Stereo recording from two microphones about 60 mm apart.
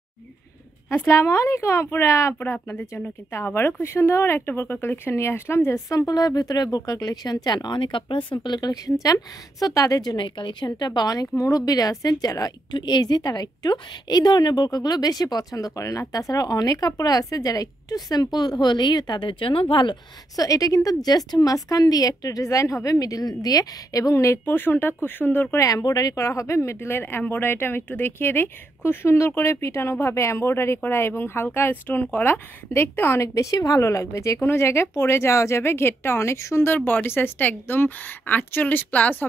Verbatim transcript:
আসসালামু আলাইকুম আপুরা আপুরা আপনাদের জন্য কিন্তু আবারও খুব সুন্দর একটা বোরকা কালেকশন নিয়ে আসলাম। যে সিম্পলের ভিতরে বোরকা কালেকশন চান, অনেক আপনারা সিম্পল কালেকশন চান, সো তাদের জন্য এই কালেকশনটা, বা অনেক মুরব্বীরা আছেন যারা একটু এজি, তারা একটু এই ধরনের বোরকাগুলো বেশি পছন্দ করেন। আর তাছাড়া অনেক আপুরা আছে যারা একটু সিম্পল হলেই তাদের জন্য ভালো। সো এটা কিন্তু জাস্ট মাঝখান দিয়ে একটা ডিজাইন হবে মিডিল দিয়ে, এবং নেক পোর্শনটা খুব সুন্দর করে এমব্রয়ডারি করা হবে। মিডিলের এমব্রয়ডারিটা আমি একটু দেখিয়ে দিই, খুব সুন্দর করে পিটানোভাবে এমব্রয়ডারি করা এবং হালকা স্টোন করা, দেখতে অনেক বেশি ভালো লাগবে, যে কোনো জায়গায় পরে যাওয়া যাবে। ঘেরটা অনেক সুন্দর, বডি সাইজটা একদম আটচল্লিশ প্লাস হবে।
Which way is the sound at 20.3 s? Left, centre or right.
Left.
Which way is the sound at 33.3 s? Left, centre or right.
Left.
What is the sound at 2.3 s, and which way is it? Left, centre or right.
Speech, left.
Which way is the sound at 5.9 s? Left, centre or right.
Left.